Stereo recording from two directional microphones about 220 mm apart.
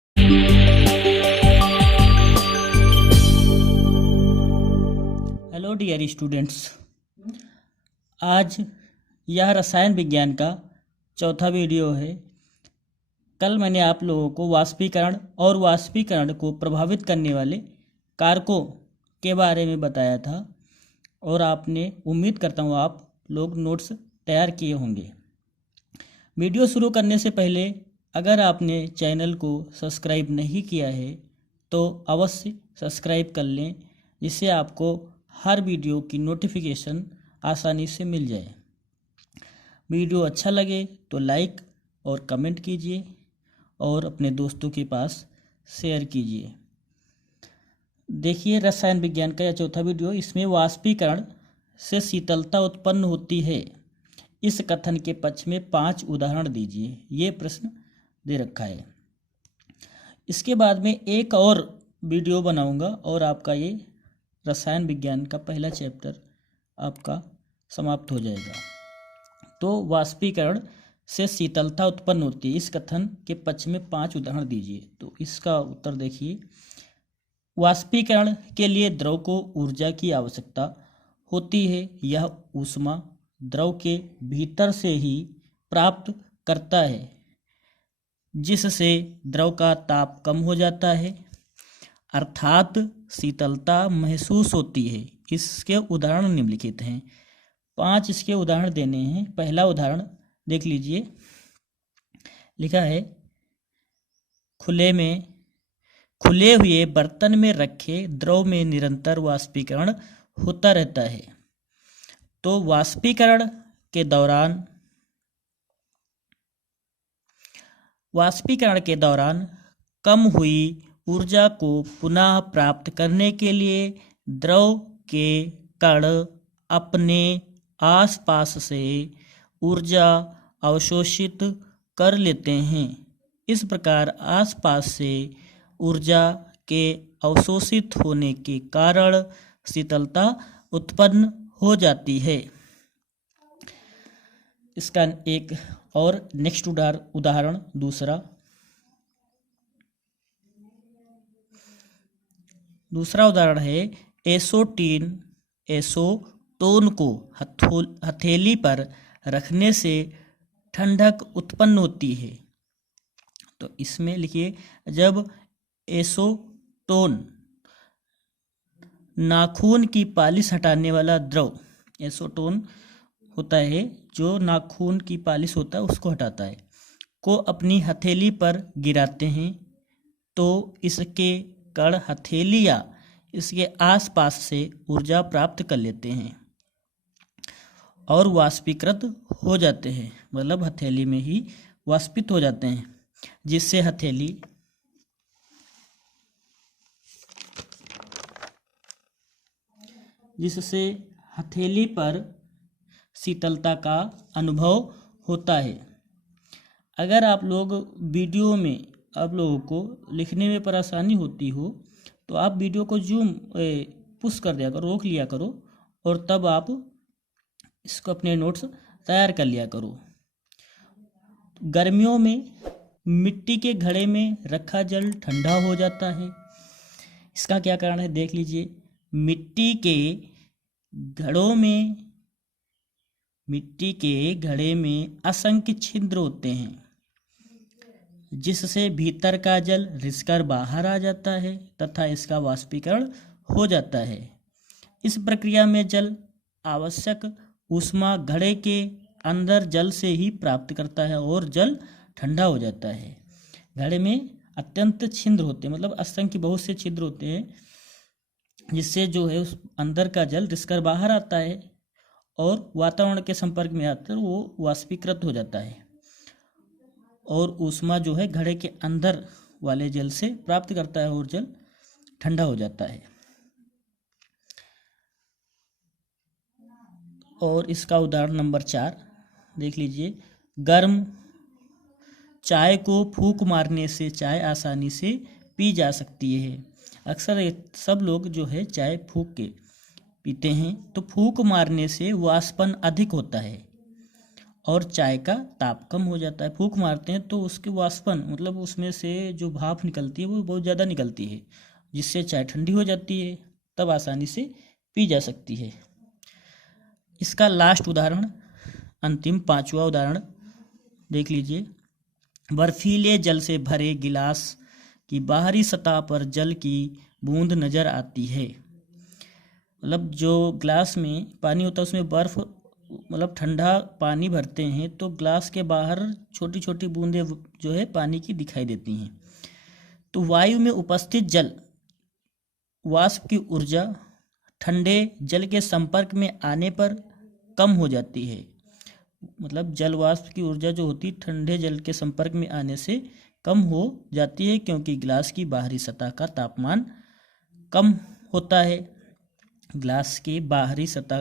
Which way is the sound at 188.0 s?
40° right (ahead or behind).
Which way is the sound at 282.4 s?
40° right (ahead or behind).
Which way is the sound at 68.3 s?
Centre (ahead or behind).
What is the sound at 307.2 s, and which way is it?
Speech, 35° right (ahead or behind).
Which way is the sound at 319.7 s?
40° right (ahead or behind).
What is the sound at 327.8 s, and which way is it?
Speech, 40° right (ahead or behind).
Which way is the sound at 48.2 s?
20° right (ahead or behind).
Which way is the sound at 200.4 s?
15° right (ahead or behind).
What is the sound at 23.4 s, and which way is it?
Speech, 30° right (ahead or behind).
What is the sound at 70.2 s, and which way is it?
Speech, 25° right (ahead or behind).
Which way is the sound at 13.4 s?
25° right (ahead or behind).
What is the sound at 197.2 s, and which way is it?
Crumpling, 30° right (ahead or behind).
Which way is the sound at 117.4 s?
40° right (ahead or behind).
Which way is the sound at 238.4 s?
35° right (ahead or behind).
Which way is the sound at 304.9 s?
30° right (ahead or behind).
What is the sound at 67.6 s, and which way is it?
Speech, 25° right (ahead or behind).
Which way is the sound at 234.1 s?
40° right (ahead or behind).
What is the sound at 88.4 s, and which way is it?
Speech, 40° right (ahead or behind).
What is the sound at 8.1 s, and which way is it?
Speech, 30° right (ahead or behind).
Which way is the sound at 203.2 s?
30° right (ahead or behind).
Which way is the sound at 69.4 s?
20° right (ahead or behind).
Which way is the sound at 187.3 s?
40° right (ahead or behind).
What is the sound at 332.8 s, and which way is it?
Speech, 40° right (ahead or behind).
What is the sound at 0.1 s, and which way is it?
Music, centre (ahead or behind).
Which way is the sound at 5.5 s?
25° right (ahead or behind).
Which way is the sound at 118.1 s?
40° right (ahead or behind).